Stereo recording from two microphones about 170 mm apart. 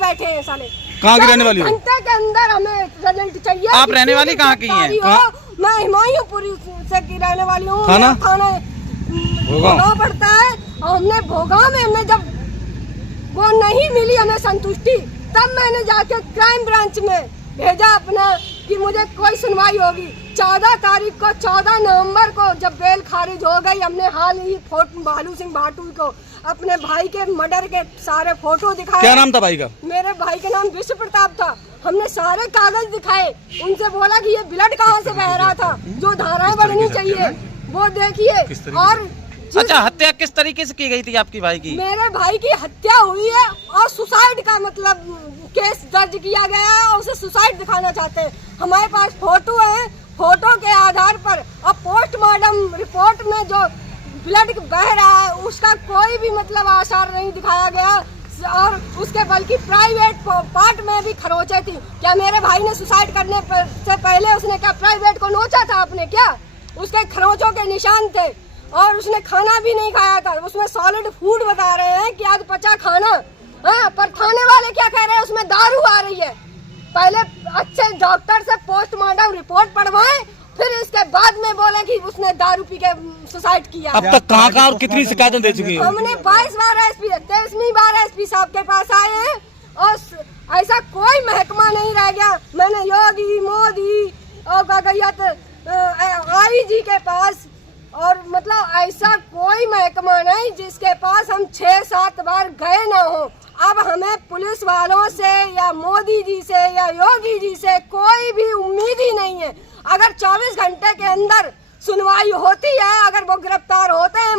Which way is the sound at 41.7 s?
30° left (ahead or behind).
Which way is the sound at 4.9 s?
40° left (ahead or behind).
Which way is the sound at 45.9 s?
30° left (ahead or behind).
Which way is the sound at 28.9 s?
45° left (ahead or behind).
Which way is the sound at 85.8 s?
35° left (ahead or behind).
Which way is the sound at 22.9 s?
35° left (ahead or behind).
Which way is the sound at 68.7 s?
35° left (ahead or behind).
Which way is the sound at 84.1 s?
45° left (ahead or behind).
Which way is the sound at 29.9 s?
30° left (ahead or behind).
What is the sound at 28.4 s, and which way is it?
Speech, 25° left (ahead or behind).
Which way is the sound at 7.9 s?
45° left (ahead or behind).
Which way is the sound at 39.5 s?
10° right (ahead or behind).